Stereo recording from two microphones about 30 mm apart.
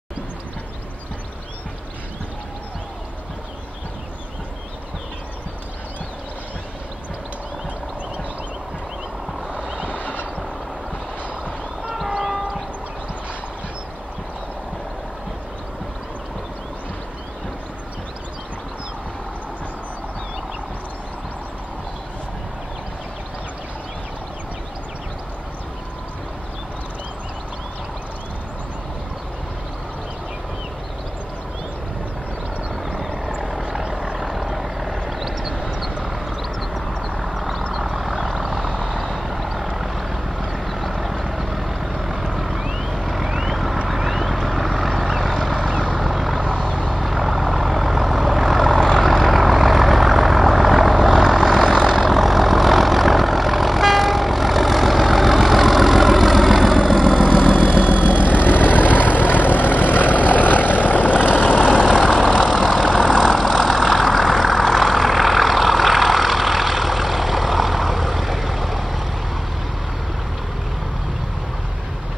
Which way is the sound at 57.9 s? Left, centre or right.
Left.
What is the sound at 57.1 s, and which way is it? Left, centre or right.
Vehicle, right.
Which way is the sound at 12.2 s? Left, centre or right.
Centre.